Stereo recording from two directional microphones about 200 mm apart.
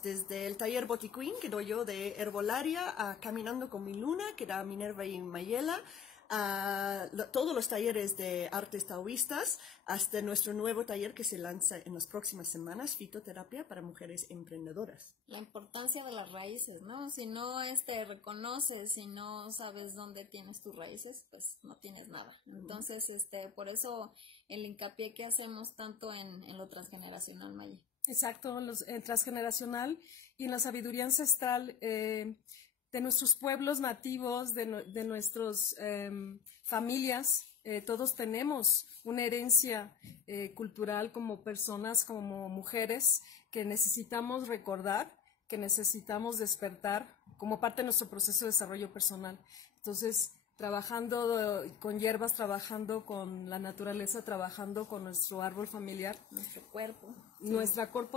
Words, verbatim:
Desde el taller Botiquín, que doy yo de herbolaria, a Caminando con mi Luna, que da Minerva y Mayela, a lo, todos los talleres de artes taoístas, hasta nuestro nuevo taller que se lanza en las próximas semanas, fitoterapia para mujeres emprendedoras. La importancia de las raíces, ¿no? Si no este, reconoces, si no sabes dónde tienes tus raíces, pues no tienes nada. Entonces, este, por eso el hincapié que hacemos tanto en, en lo transgeneracional, Maya. Exacto, los, en transgeneracional y en la sabiduría ancestral eh, de nuestros pueblos nativos, de, de nuestras eh, familias. Eh, todos tenemos una herencia eh, cultural como personas, como mujeres, que necesitamos recordar, que necesitamos despertar como parte de nuestro proceso de desarrollo personal. Entonces, trabajando con hierbas, trabajando con la naturaleza, trabajando con nuestro árbol familiar. Nuestro cuerpo. Nuestra corpo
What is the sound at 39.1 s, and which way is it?
Speech, 15° left (ahead or behind).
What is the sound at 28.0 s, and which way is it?
Speech, 15° left (ahead or behind).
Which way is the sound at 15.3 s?
25° right (ahead or behind).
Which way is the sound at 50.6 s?
15° left (ahead or behind).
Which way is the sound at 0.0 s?
Centre (ahead or behind).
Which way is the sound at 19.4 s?
25° right (ahead or behind).